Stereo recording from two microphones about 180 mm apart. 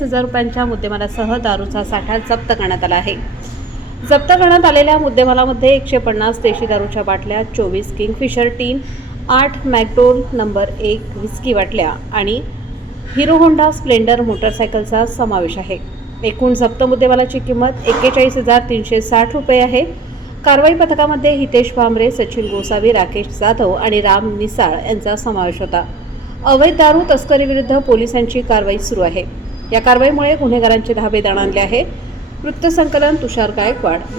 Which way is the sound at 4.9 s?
30° left (ahead or behind).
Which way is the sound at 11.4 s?
25° left (ahead or behind).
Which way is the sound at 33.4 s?
25° left (ahead or behind).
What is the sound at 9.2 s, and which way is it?
A woman's voice, 25° left (ahead or behind).